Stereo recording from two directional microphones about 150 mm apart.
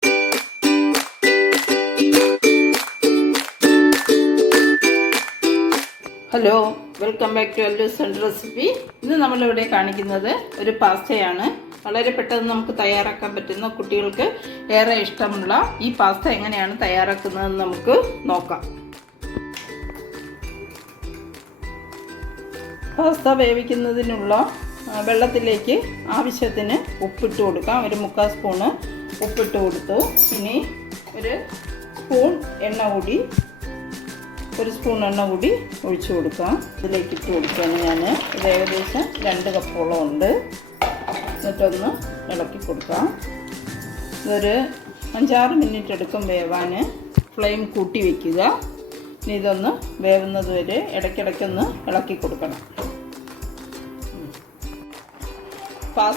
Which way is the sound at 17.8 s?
20° left (ahead or behind).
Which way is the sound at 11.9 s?
30° left (ahead or behind).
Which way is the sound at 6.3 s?
20° left (ahead or behind).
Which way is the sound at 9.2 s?
35° left (ahead or behind).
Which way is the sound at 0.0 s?
10° left (ahead or behind).